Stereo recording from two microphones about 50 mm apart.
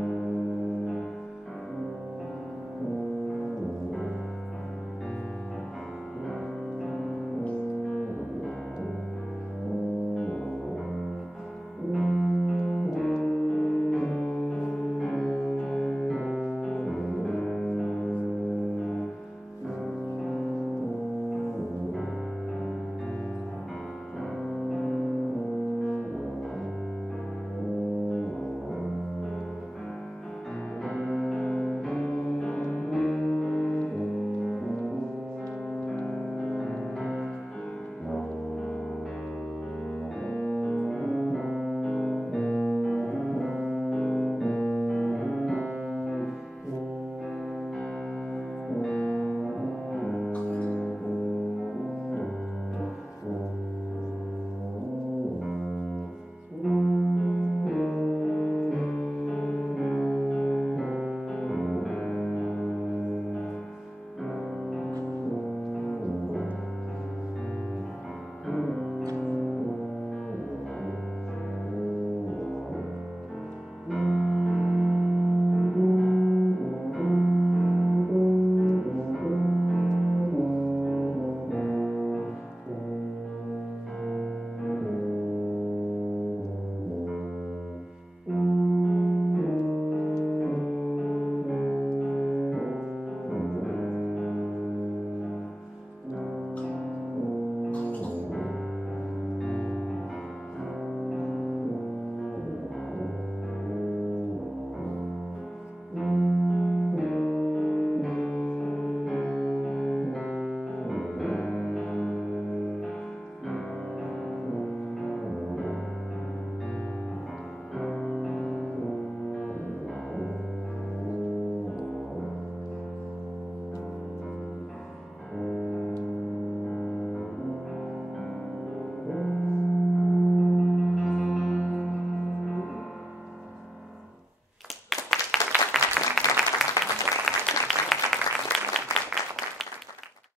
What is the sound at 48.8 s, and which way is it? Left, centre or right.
Music, centre.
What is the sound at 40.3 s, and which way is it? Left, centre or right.
Music, centre.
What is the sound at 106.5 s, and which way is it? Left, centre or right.
Music, centre.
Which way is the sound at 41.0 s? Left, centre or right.
Centre.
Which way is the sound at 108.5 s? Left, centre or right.
Centre.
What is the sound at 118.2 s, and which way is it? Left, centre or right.
Music, centre.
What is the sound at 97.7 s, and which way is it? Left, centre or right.
Music, left.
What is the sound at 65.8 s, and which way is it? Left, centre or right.
Music, centre.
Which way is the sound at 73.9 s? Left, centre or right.
Centre.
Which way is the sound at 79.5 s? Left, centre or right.
Centre.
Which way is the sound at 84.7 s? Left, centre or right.
Centre.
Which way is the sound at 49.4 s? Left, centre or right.
Centre.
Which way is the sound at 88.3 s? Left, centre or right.
Centre.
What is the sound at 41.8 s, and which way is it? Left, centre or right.
Music, centre.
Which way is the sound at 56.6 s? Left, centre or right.
Centre.